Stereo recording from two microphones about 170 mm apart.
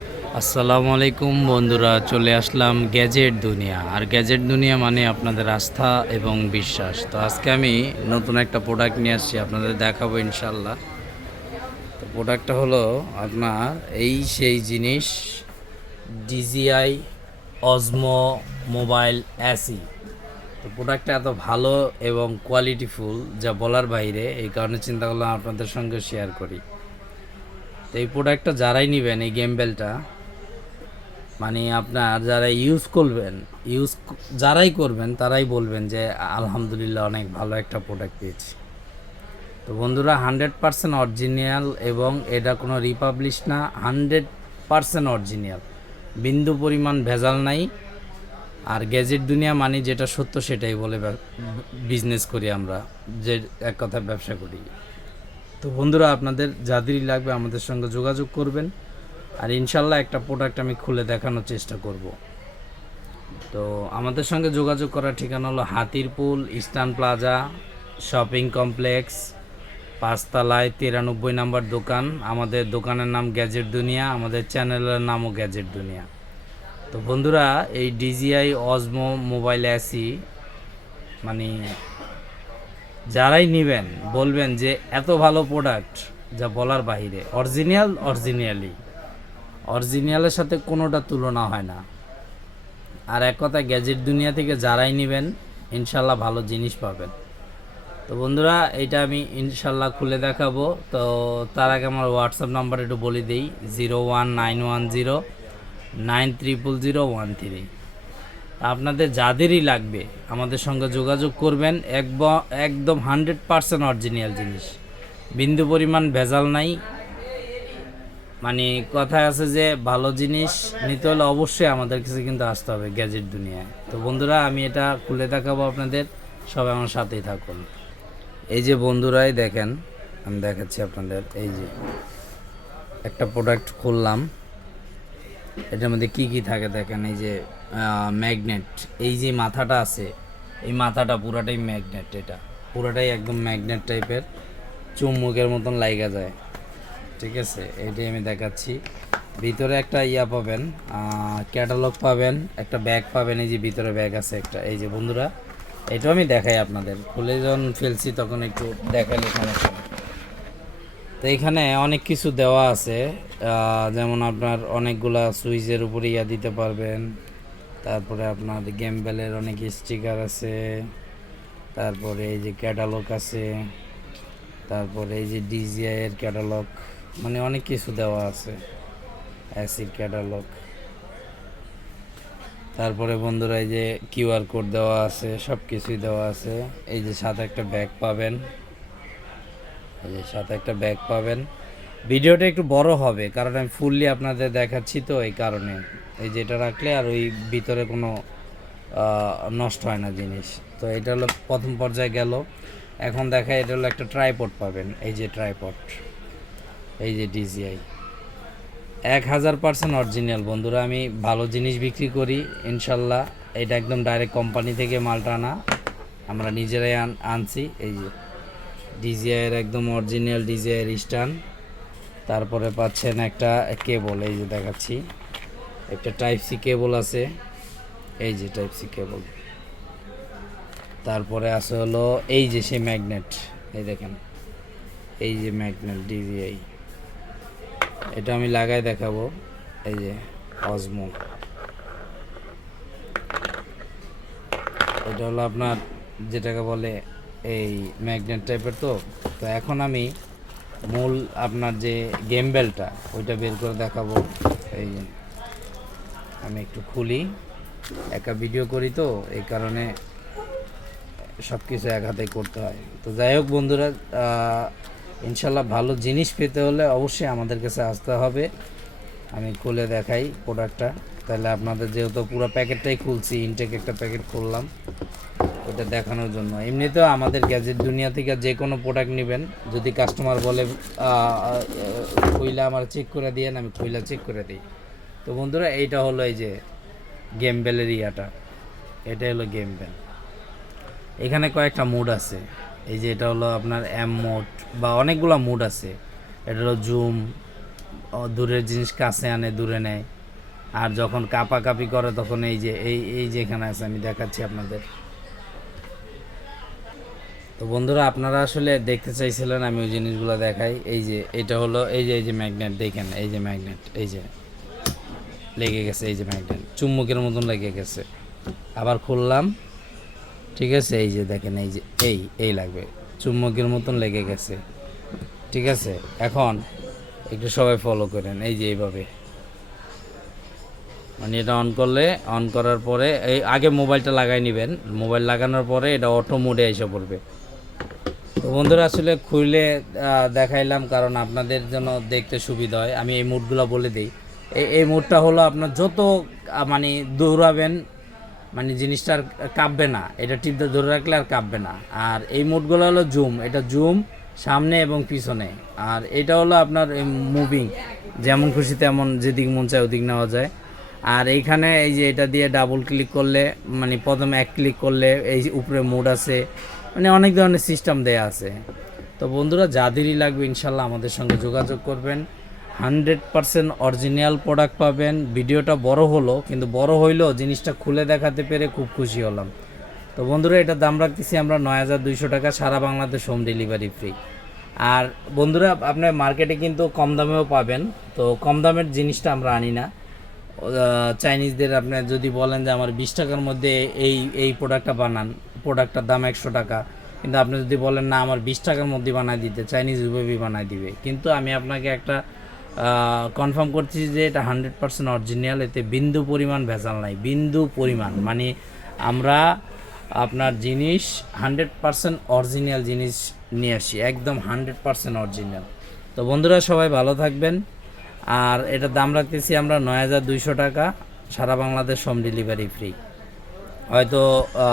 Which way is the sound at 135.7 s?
20° left (ahead or behind).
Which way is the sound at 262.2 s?
Centre (ahead or behind).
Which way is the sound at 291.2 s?
10° right (ahead or behind).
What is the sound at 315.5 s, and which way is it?
Speech, centre (ahead or behind).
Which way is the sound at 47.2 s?
Centre (ahead or behind).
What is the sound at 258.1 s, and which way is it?
Speech, 15° left (ahead or behind).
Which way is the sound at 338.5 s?
5° left (ahead or behind).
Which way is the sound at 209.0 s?
5° left (ahead or behind).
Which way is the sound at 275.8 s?
10° left (ahead or behind).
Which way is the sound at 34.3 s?
35° left (ahead or behind).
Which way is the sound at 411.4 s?
15° left (ahead or behind).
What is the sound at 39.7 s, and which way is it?
Speech, 15° left (ahead or behind).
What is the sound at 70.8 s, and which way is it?
A man's voice, 5° right (ahead or behind).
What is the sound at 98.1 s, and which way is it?
Speech, 10° left (ahead or behind).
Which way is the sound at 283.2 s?
20° right (ahead or behind).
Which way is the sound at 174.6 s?
15° left (ahead or behind).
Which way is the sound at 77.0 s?
10° right (ahead or behind).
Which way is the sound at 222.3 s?
5° left (ahead or behind).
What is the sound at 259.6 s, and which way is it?
Speech, 15° left (ahead or behind).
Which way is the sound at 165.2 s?
5° left (ahead or behind).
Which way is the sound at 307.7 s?
15° left (ahead or behind).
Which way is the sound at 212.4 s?
5° left (ahead or behind).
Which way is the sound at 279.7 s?
25° right (ahead or behind).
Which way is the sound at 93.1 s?
10° left (ahead or behind).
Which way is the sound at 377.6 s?
15° left (ahead or behind).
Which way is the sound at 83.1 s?
10° right (ahead or behind).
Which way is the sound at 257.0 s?
Centre (ahead or behind).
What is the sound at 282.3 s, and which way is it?
Speech, 25° right (ahead or behind).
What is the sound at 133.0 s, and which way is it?
Speech, 10° left (ahead or behind).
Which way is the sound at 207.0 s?
5° left (ahead or behind).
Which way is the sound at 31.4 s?
15° left (ahead or behind).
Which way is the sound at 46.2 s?
10° left (ahead or behind).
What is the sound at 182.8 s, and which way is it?
A man's voice, 10° left (ahead or behind).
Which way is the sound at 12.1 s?
5° left (ahead or behind).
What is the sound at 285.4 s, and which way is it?
A man's voice, 15° right (ahead or behind).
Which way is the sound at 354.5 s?
20° left (ahead or behind).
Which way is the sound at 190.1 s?
5° left (ahead or behind).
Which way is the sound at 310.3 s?
15° right (ahead or behind).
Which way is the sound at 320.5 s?
Centre (ahead or behind).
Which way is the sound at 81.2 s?
10° right (ahead or behind).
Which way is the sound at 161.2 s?
15° left (ahead or behind).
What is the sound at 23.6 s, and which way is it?
Speech, 10° left (ahead or behind).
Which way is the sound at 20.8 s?
10° left (ahead or behind).